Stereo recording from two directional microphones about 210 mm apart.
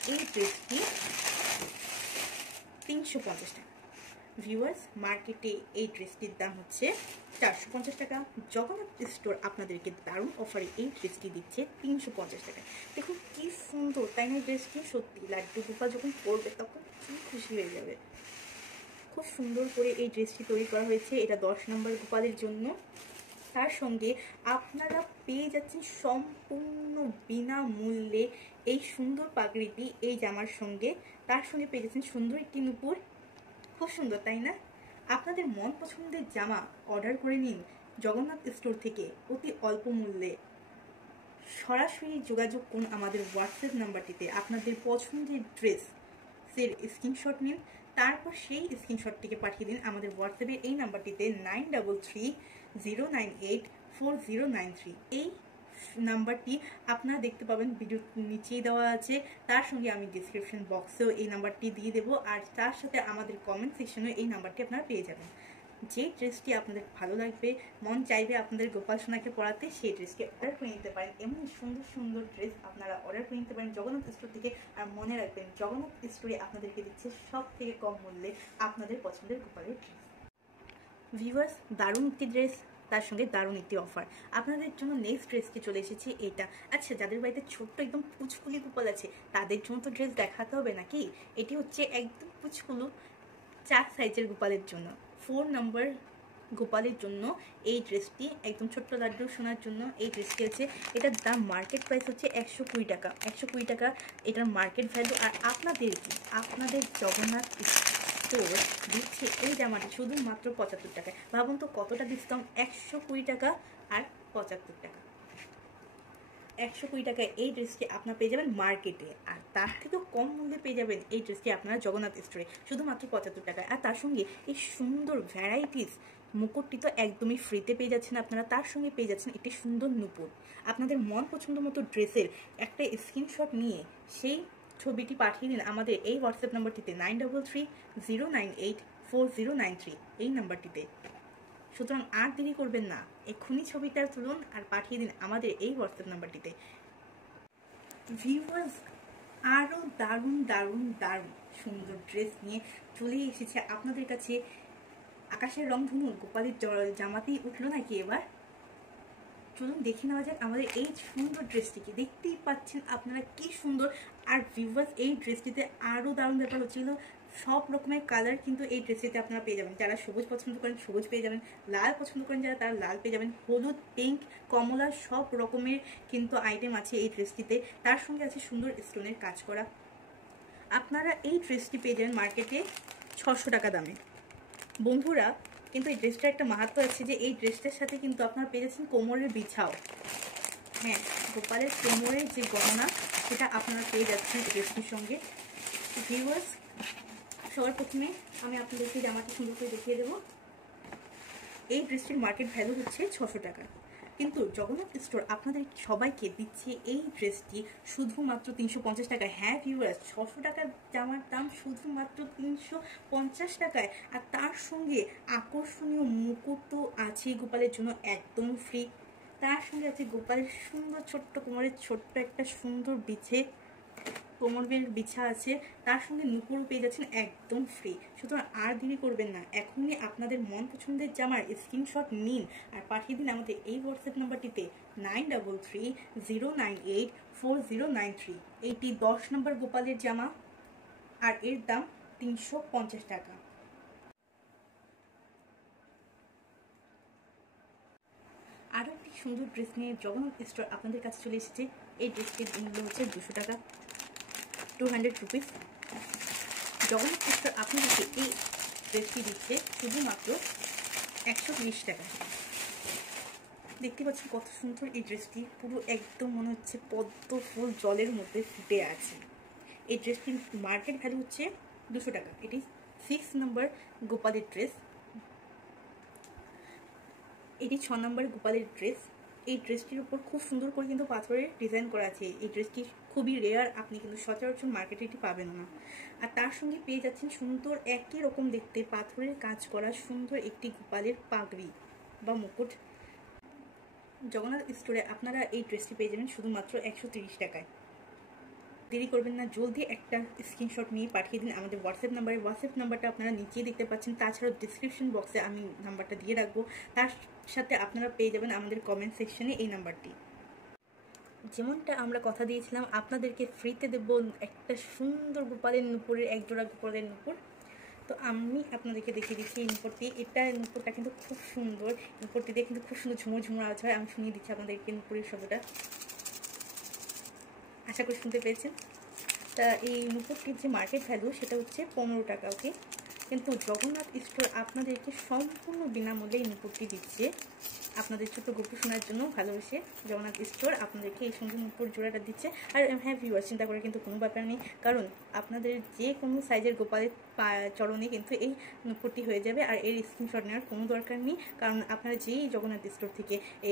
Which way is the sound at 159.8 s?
55° right (ahead or behind).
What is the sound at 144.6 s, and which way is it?
Speech, 60° right (ahead or behind).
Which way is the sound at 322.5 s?
50° right (ahead or behind).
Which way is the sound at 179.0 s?
55° right (ahead or behind).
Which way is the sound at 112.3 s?
55° right (ahead or behind).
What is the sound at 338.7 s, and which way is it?
A woman's voice, 50° right (ahead or behind).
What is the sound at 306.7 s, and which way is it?
A woman's voice, 50° right (ahead or behind).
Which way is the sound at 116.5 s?
35° right (ahead or behind).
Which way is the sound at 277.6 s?
50° right (ahead or behind).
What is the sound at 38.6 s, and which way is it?
A woman's voice, 55° right (ahead or behind).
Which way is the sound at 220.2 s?
55° right (ahead or behind).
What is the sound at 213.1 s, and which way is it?
A woman's voice, 50° right (ahead or behind).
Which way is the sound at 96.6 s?
55° right (ahead or behind).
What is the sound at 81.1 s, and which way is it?
A woman's voice, 55° right (ahead or behind).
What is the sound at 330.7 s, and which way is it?
A woman's voice, 55° right (ahead or behind).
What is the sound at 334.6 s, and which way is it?
Speech, 55° right (ahead or behind).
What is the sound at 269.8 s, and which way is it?
Speech, 40° right (ahead or behind).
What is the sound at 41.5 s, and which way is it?
A woman's voice, 40° right (ahead or behind).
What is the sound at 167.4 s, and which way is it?
Speech, 55° right (ahead or behind).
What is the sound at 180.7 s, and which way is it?
Speech, 55° right (ahead or behind).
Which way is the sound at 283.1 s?
55° right (ahead or behind).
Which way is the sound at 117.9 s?
35° right (ahead or behind).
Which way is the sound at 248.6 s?
50° right (ahead or behind).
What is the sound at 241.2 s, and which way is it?
A woman's voice, 45° right (ahead or behind).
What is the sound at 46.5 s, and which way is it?
A woman's voice, 55° right (ahead or behind).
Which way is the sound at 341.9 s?
50° right (ahead or behind).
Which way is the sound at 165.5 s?
55° right (ahead or behind).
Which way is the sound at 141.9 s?
55° right (ahead or behind).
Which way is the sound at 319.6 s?
45° right (ahead or behind).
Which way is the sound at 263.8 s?
50° right (ahead or behind).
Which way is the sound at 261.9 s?
50° right (ahead or behind).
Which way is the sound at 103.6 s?
60° right (ahead or behind).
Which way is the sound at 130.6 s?
45° right (ahead or behind).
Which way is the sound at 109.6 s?
60° right (ahead or behind).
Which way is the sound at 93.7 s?
60° right (ahead or behind).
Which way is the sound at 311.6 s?
55° right (ahead or behind).